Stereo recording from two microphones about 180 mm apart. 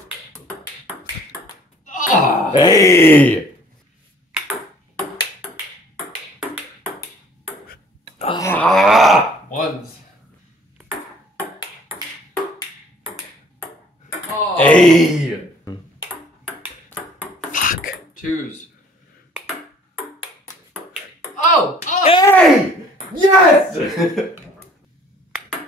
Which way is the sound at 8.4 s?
10° left (ahead or behind).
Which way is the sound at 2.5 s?
20° left (ahead or behind).